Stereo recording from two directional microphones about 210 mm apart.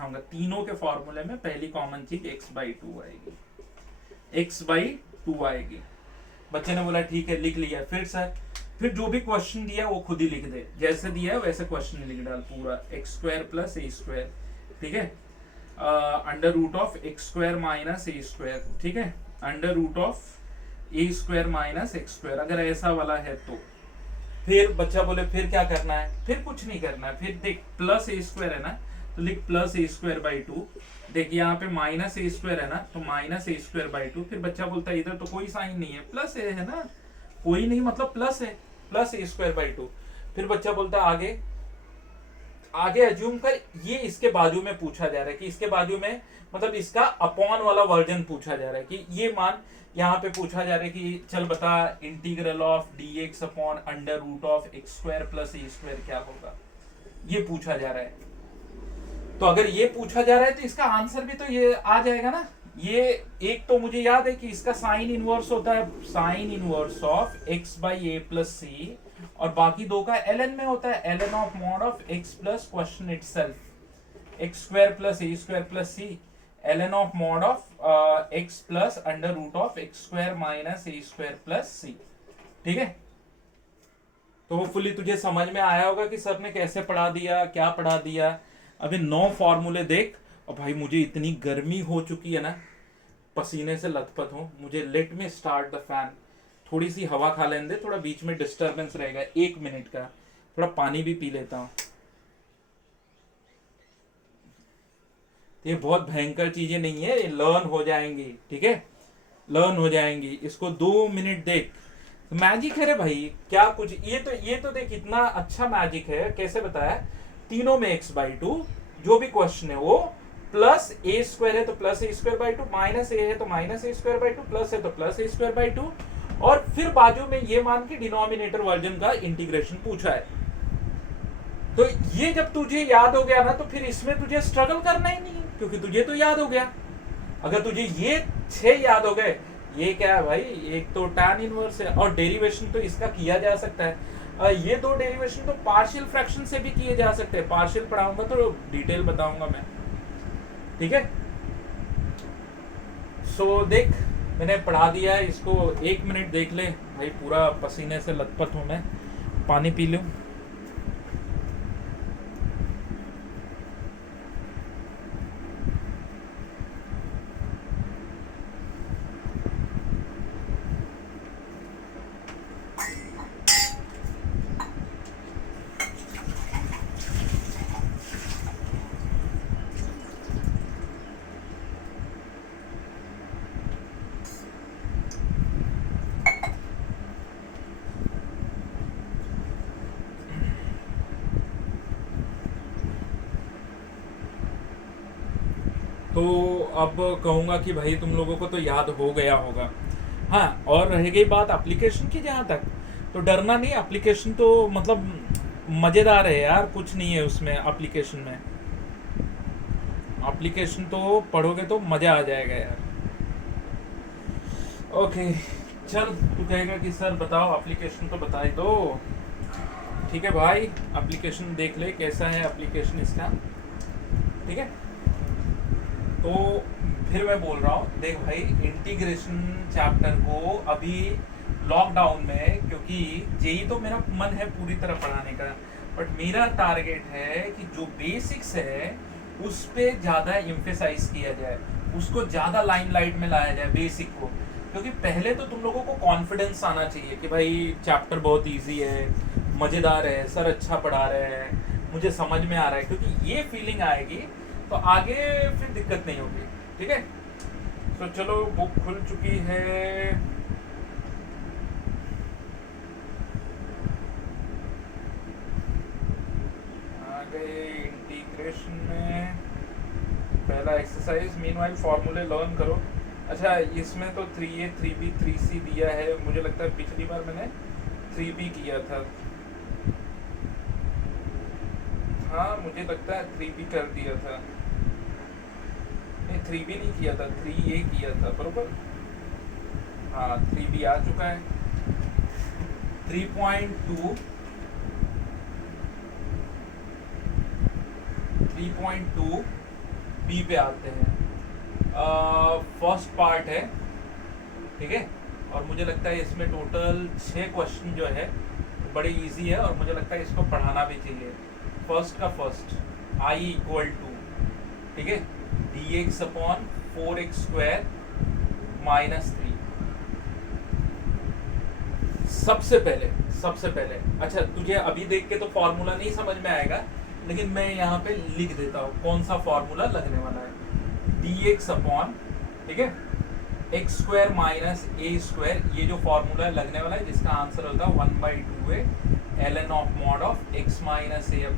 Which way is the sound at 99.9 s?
30° left (ahead or behind).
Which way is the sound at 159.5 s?
40° left (ahead or behind).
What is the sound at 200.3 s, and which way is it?
Speech, 30° left (ahead or behind).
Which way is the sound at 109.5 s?
25° left (ahead or behind).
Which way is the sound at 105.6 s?
25° left (ahead or behind).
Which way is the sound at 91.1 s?
35° left (ahead or behind).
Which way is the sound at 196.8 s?
25° left (ahead or behind).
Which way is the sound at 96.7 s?
25° left (ahead or behind).